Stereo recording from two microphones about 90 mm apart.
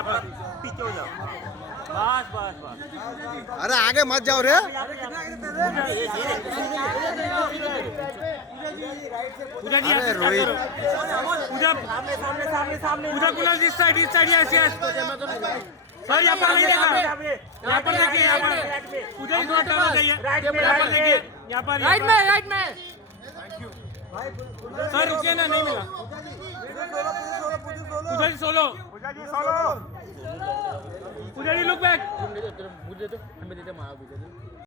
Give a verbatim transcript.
पीछे हो जाओ बस बस बस अरे आगे मत जाओ रे अरे रोहित पूजा सामने सामने सामने सामने पूजा Kunal this side this side yes yes sir यहां पर देखिए यहां पर देखिए यहां पर पूजा इस बार टाना चाहिए राइट में यहां पर देखिए यहां पर राइट में राइट में थैंक यू सर रुकिए ना नहीं मिला पूजा जी सोलो पूजा जी सोलो पूजा जी लुक बैक मुझे तो हमें देते मार पूजा जी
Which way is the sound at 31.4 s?
40° left (ahead or behind).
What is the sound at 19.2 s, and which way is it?
A man's voice, 40° left (ahead or behind).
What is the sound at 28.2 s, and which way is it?
A man's voice, 40° left (ahead or behind).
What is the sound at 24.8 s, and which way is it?
A man's voice, 40° left (ahead or behind).